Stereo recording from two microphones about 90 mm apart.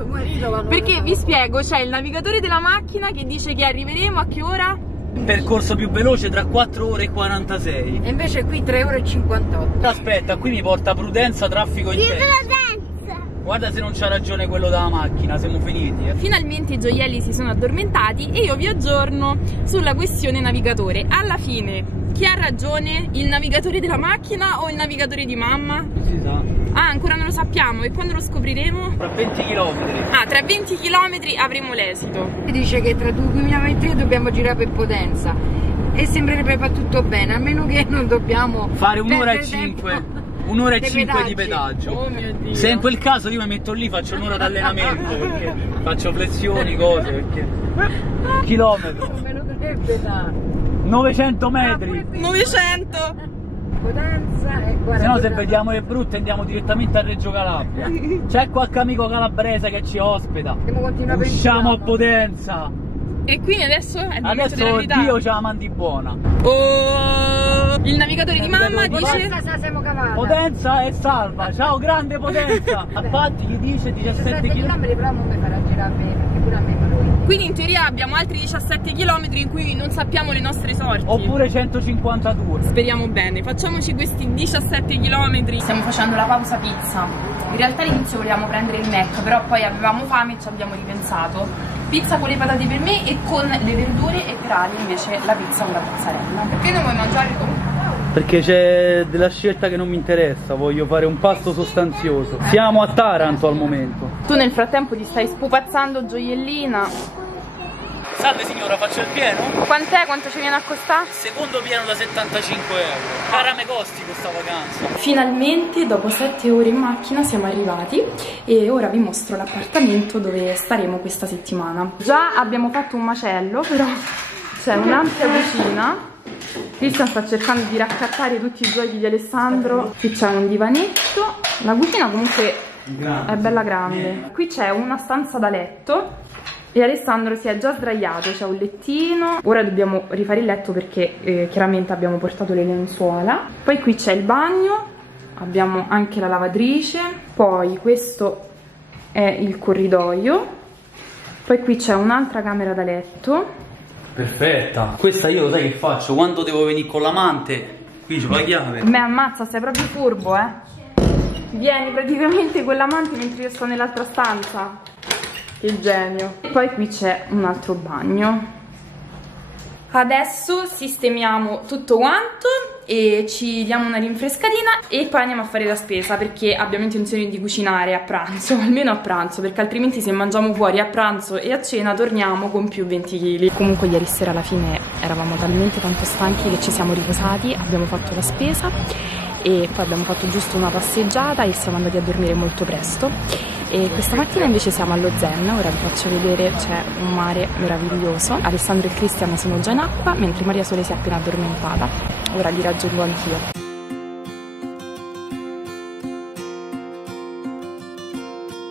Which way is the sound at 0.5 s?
20° left (ahead or behind).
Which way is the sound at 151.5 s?
15° left (ahead or behind).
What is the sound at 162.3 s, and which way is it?
A woman's voice, 20° left (ahead or behind).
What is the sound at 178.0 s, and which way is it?
A woman's voice, 15° right (ahead or behind).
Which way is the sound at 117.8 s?
20° left (ahead or behind).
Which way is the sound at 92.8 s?
20° right (ahead or behind).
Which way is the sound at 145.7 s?
15° right (ahead or behind).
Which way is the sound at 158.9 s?
25° left (ahead or behind).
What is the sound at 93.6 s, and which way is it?
Speech, 20° right (ahead or behind).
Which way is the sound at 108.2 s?
10° right (ahead or behind).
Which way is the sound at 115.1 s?
Centre (ahead or behind).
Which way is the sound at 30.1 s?
20° right (ahead or behind).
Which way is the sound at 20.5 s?
20° left (ahead or behind).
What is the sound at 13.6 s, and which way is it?
A woman's voice, 20° left (ahead or behind).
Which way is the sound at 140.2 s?
15° left (ahead or behind).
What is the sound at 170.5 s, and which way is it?
A woman's voice, 15° right (ahead or behind).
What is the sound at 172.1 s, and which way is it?
A woman's voice, 5° right (ahead or behind).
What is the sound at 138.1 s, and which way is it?
Speech, 20° left (ahead or behind).